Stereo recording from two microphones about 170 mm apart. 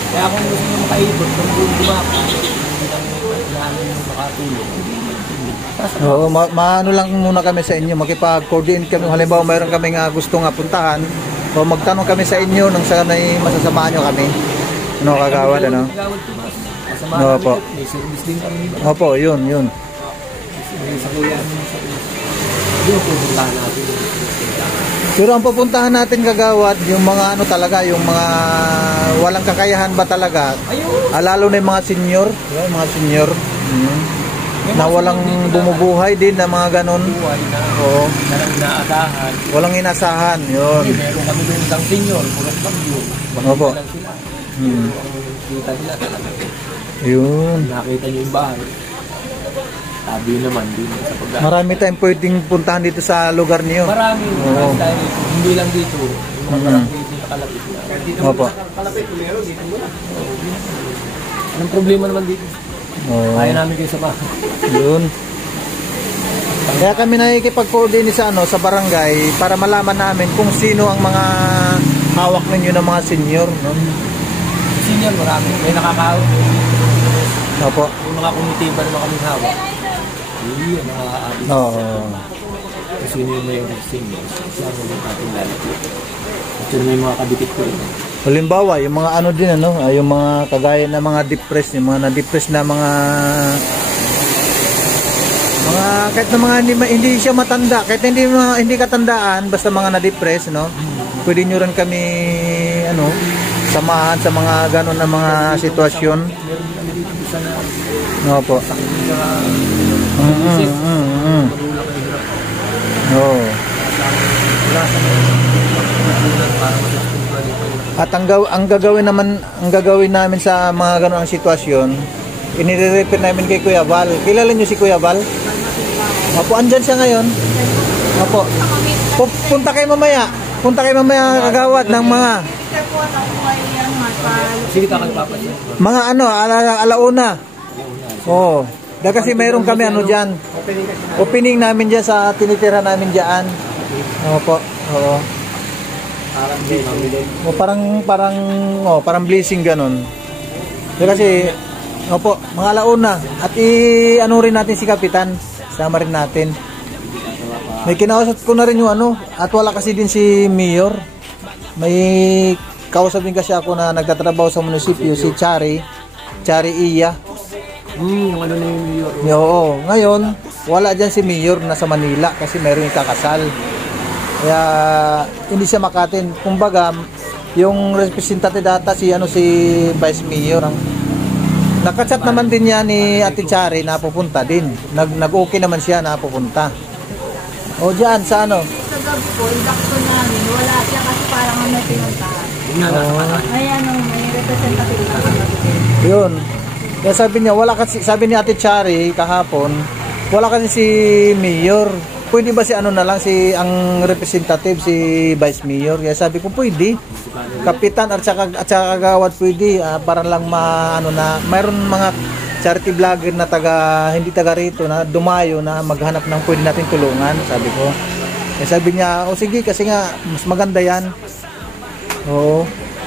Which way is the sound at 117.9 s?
20° left (ahead or behind).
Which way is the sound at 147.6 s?
15° right (ahead or behind).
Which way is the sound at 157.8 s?
10° left (ahead or behind).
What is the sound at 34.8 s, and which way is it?
Speech, 20° left (ahead or behind).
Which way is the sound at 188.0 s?
5° right (ahead or behind).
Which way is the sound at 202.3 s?
10° left (ahead or behind).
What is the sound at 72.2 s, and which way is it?
Speech, centre (ahead or behind).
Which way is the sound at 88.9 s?
25° left (ahead or behind).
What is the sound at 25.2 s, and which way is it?
Speech, 30° left (ahead or behind).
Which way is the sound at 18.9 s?
Centre (ahead or behind).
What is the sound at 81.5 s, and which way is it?
Speech, 25° left (ahead or behind).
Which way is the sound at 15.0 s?
10° left (ahead or behind).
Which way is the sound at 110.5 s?
15° left (ahead or behind).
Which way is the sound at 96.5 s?
10° left (ahead or behind).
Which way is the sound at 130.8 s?
15° left (ahead or behind).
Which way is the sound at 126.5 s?
Centre (ahead or behind).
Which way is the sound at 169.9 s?
25° left (ahead or behind).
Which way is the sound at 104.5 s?
20° left (ahead or behind).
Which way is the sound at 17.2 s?
10° left (ahead or behind).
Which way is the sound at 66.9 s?
25° left (ahead or behind).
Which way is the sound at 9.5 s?
5° left (ahead or behind).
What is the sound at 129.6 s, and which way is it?
Speech, 5° left (ahead or behind).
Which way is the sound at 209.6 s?
5° right (ahead or behind).